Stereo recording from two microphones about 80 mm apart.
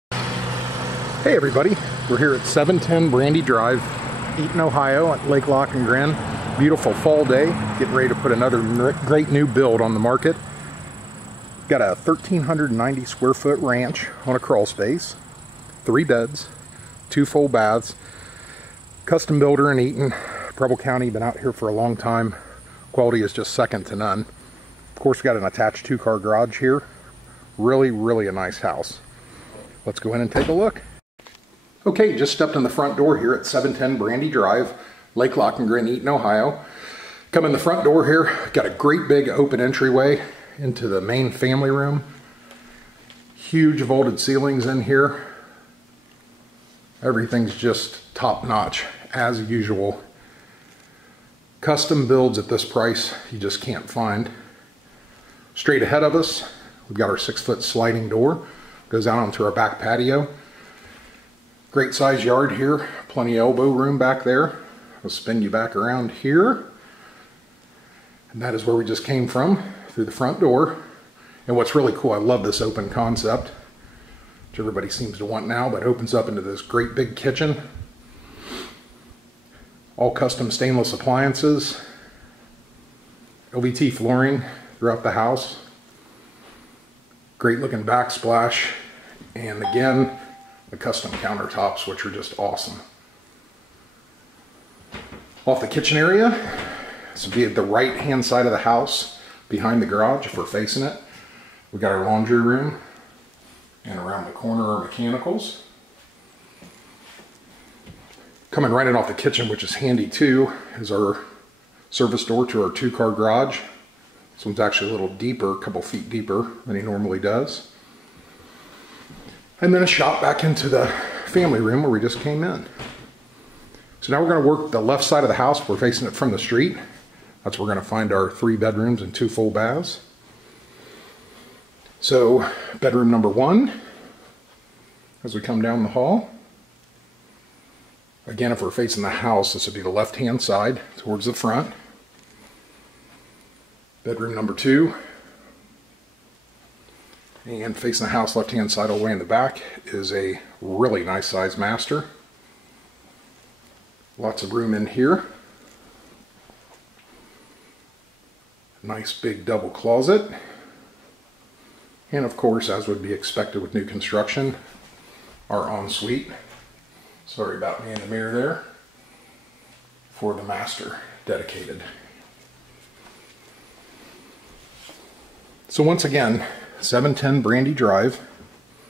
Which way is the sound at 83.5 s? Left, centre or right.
Centre.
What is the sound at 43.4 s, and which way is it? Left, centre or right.
Speech, centre.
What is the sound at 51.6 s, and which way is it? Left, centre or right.
Speech, centre.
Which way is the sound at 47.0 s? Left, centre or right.
Centre.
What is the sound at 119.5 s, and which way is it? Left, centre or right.
Speech, centre.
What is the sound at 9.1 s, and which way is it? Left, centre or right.
Speech, centre.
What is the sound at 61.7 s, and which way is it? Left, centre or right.
Speech, centre.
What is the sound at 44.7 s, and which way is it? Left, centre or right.
Speech, centre.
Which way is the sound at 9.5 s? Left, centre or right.
Centre.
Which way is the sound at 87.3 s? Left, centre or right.
Centre.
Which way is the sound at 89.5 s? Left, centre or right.
Centre.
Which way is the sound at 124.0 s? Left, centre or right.
Centre.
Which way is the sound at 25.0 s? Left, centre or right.
Right.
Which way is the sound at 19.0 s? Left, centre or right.
Right.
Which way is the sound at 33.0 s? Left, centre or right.
Right.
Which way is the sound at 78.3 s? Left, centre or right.
Centre.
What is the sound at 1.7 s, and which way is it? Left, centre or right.
Speech, right.